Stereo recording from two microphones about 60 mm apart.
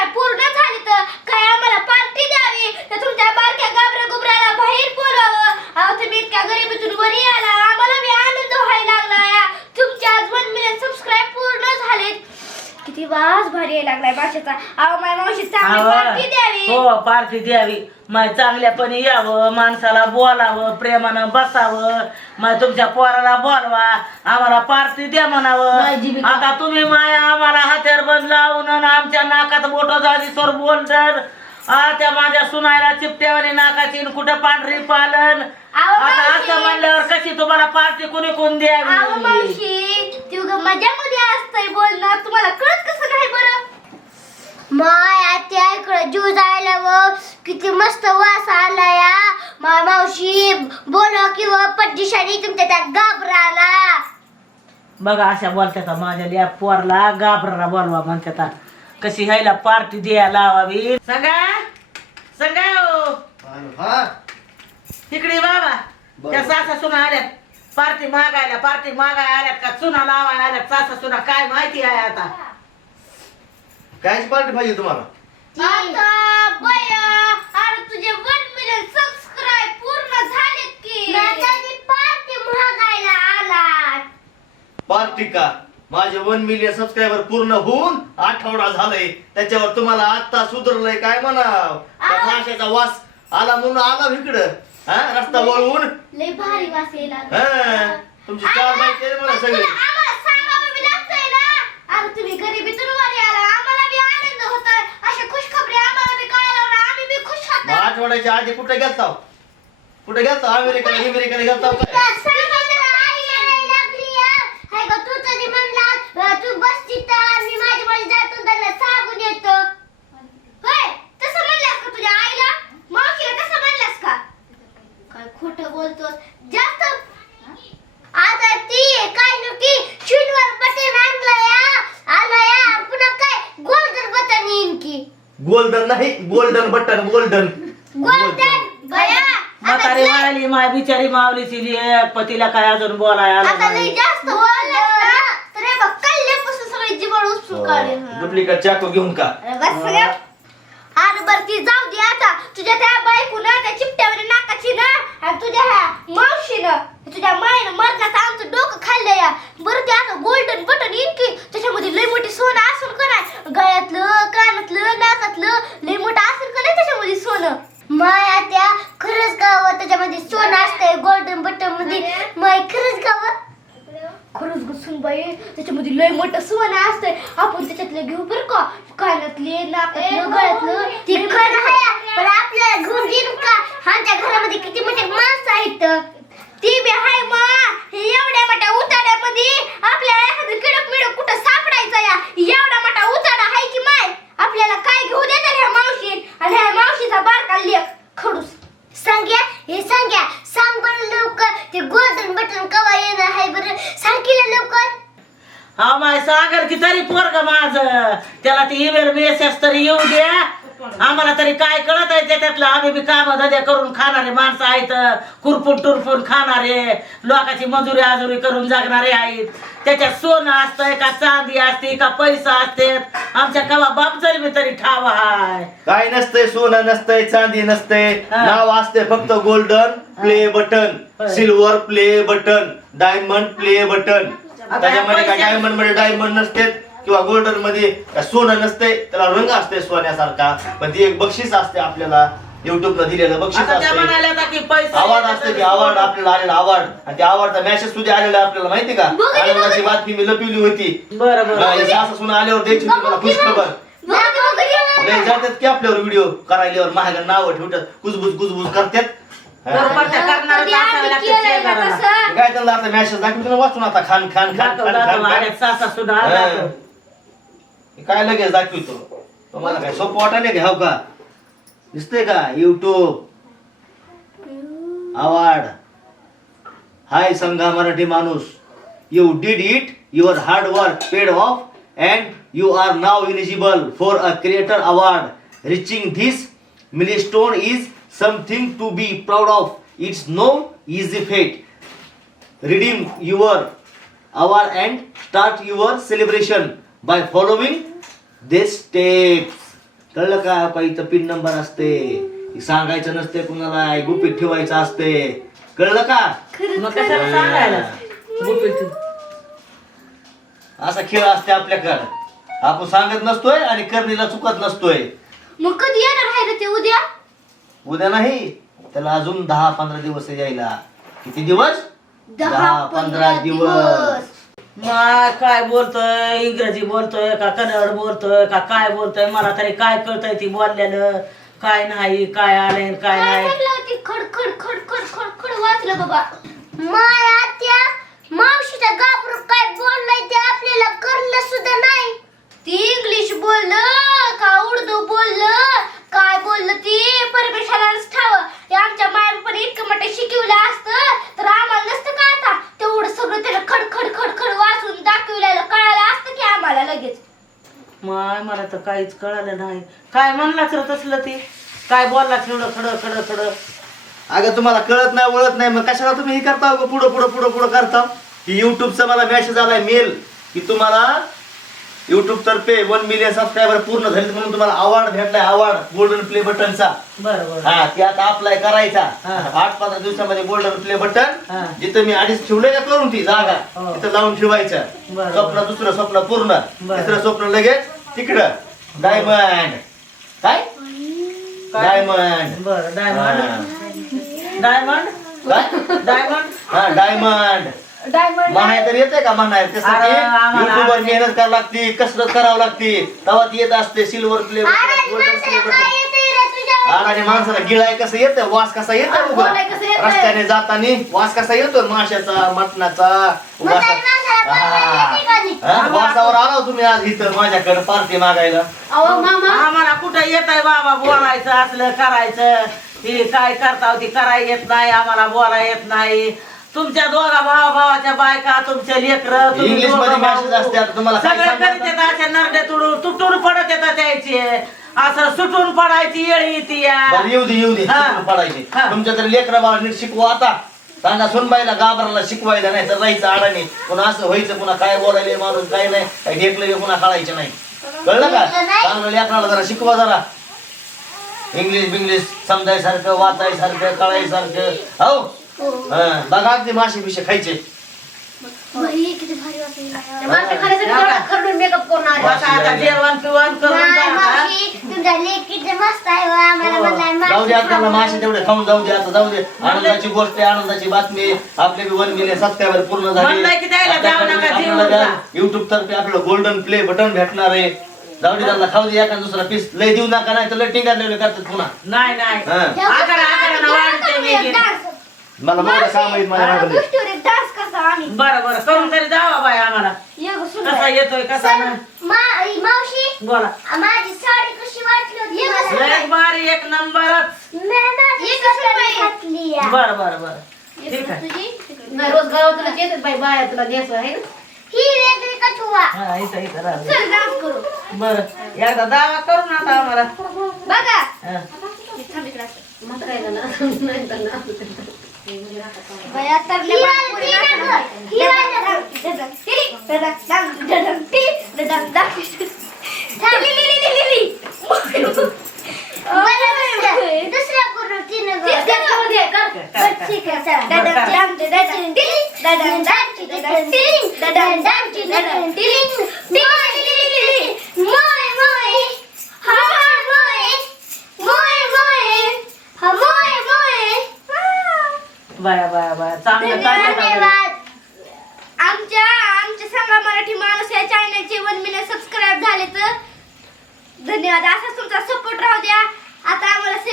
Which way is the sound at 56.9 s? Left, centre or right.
Right.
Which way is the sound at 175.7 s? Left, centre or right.
Centre.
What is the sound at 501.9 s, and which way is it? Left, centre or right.
A woman's voice, left.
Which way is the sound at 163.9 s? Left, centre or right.
Centre.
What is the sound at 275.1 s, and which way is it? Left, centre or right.
A man's voice, centre.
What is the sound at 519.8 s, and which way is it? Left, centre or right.
A woman's voice, centre.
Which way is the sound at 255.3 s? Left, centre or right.
Centre.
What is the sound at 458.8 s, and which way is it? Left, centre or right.
A woman's voice, left.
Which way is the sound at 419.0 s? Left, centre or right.
Left.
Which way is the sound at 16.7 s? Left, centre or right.
Left.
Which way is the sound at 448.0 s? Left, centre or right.
Centre.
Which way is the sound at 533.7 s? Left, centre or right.
Centre.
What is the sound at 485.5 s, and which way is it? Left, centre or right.
A man's voice, left.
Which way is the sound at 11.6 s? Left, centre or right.
Centre.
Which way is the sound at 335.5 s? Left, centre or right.
Centre.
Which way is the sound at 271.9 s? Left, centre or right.
Centre.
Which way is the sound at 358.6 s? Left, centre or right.
Centre.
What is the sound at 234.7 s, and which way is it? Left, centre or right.
A man's voice, centre.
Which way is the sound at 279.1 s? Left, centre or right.
Centre.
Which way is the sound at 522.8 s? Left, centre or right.
Centre.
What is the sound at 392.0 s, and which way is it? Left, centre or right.
A man's voice, centre.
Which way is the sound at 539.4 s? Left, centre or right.
Centre.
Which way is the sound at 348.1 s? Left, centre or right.
Centre.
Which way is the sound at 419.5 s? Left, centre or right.
Centre.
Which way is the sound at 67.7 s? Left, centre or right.
Left.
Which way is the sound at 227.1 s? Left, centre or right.
Right.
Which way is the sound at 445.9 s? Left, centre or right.
Left.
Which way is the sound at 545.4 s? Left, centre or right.
Left.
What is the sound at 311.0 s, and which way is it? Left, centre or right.
A man's voice, centre.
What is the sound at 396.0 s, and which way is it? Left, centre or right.
Speech, centre.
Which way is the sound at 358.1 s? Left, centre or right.
Centre.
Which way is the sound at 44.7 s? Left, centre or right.
Centre.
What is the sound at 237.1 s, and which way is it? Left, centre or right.
A man's voice, centre.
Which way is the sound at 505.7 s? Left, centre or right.
Centre.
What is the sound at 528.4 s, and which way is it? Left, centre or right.
Children playing, centre.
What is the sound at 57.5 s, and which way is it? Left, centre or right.
Speech, centre.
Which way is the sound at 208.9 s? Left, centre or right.
Centre.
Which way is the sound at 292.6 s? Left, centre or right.
Centre.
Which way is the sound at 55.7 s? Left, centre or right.
Centre.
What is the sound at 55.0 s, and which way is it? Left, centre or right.
Speech, right.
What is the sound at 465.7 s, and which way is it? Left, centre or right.
A man's voice, centre.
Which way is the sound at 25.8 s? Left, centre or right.
Left.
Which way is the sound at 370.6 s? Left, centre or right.
Centre.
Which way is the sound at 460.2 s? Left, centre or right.
Centre.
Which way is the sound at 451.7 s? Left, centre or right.
Centre.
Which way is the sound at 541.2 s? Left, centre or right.
Centre.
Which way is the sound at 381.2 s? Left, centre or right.
Centre.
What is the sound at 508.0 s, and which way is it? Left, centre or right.
A child's voice, centre.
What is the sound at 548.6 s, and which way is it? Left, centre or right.
Child singing, centre.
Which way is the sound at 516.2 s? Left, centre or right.
Centre.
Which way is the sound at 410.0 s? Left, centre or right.
Centre.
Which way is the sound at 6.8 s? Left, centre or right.
Centre.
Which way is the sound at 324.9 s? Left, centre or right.
Centre.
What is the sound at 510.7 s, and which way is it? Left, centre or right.
Babbling, centre.